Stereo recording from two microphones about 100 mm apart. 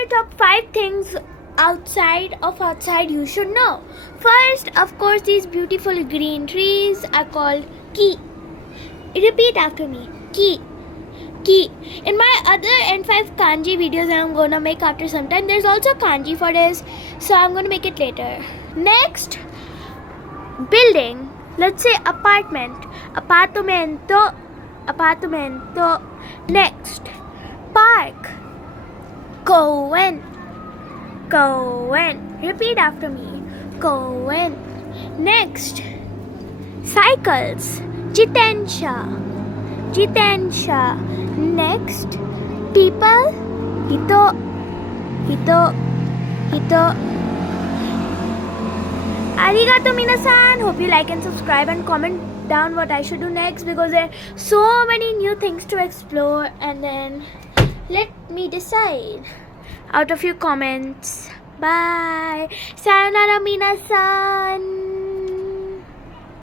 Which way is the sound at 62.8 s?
Centre (ahead or behind).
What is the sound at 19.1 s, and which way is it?
Speech, 20° left (ahead or behind).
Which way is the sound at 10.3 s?
60° left (ahead or behind).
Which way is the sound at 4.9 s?
50° left (ahead or behind).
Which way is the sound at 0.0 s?
20° left (ahead or behind).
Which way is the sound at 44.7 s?
25° right (ahead or behind).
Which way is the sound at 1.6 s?
35° left (ahead or behind).